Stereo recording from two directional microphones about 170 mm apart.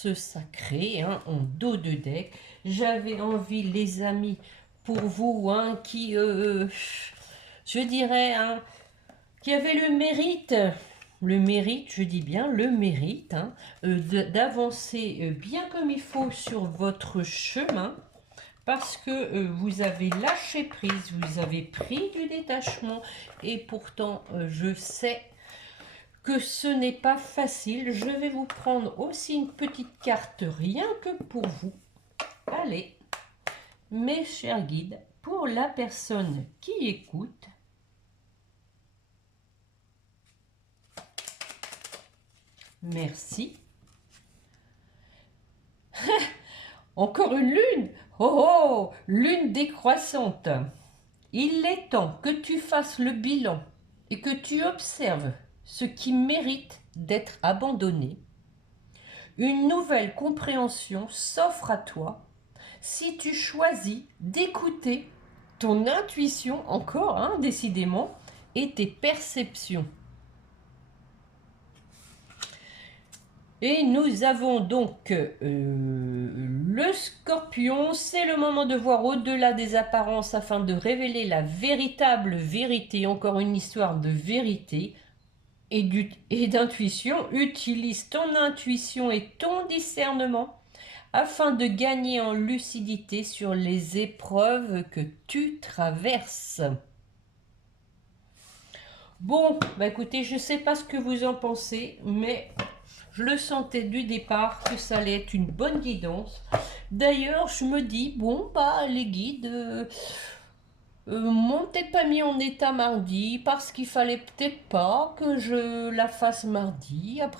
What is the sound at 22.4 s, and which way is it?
Speech, 40° right (ahead or behind).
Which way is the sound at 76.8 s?
30° right (ahead or behind).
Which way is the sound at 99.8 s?
35° right (ahead or behind).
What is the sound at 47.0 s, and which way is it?
A woman's voice, 30° right (ahead or behind).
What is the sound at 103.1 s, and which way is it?
A woman's voice, 45° right (ahead or behind).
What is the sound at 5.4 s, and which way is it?
Speech, 35° right (ahead or behind).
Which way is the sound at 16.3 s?
40° right (ahead or behind).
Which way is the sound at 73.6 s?
35° right (ahead or behind).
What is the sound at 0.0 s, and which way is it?
Speech, 40° right (ahead or behind).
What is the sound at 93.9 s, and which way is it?
A woman's voice, 35° right (ahead or behind).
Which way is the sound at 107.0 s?
40° right (ahead or behind).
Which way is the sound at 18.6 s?
35° right (ahead or behind).